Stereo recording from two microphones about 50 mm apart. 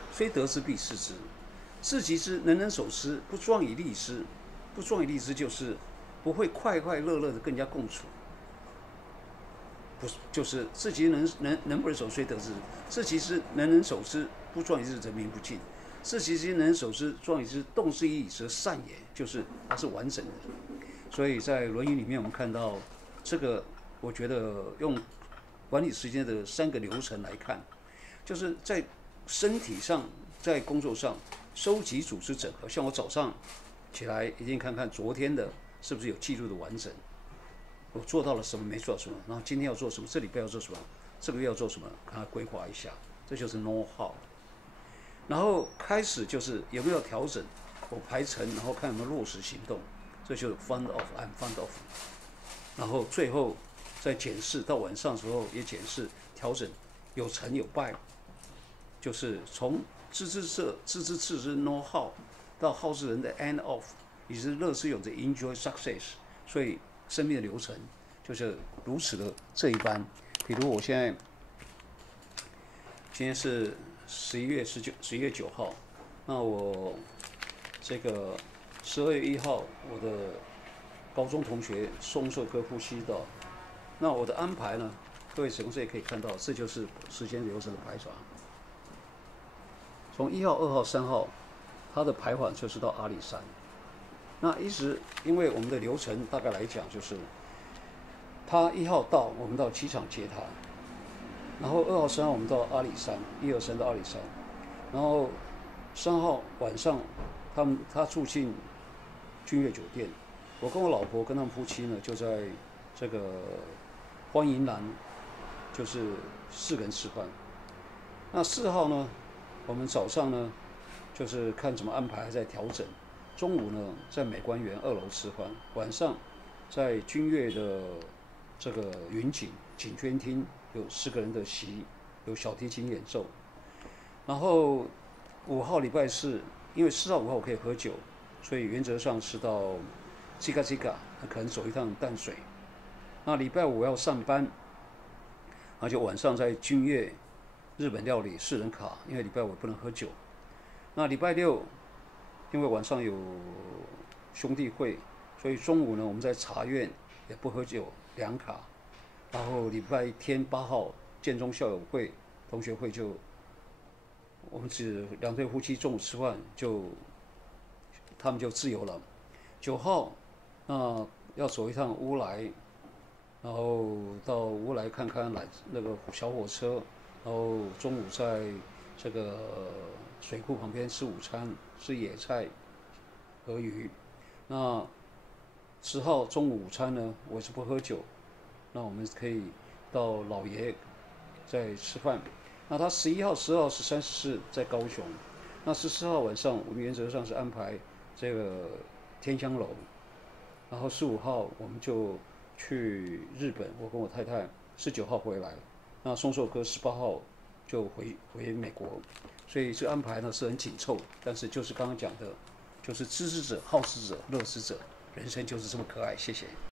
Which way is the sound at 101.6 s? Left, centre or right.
Centre.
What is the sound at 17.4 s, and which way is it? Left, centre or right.
Speech, centre.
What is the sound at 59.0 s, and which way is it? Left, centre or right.
Speech, centre.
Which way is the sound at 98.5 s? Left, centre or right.
Centre.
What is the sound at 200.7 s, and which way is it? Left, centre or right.
Speech, right.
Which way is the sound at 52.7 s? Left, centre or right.
Centre.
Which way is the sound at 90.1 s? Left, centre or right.
Centre.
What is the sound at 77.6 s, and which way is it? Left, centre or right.
Speech, centre.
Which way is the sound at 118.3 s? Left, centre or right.
Centre.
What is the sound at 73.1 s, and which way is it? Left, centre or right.
Speech, centre.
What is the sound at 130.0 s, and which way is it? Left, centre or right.
A man's voice, centre.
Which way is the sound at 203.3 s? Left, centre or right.
Centre.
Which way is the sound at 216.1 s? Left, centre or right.
Centre.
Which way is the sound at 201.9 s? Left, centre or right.
Centre.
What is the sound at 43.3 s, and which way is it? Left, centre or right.
Speech, centre.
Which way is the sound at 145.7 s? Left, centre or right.
Centre.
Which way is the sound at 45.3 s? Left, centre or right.
Centre.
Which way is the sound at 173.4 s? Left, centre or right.
Centre.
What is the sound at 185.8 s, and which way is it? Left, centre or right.
Speech, centre.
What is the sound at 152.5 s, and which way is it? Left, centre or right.
Speech, centre.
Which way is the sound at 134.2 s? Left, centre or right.
Centre.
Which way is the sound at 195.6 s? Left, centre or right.
Centre.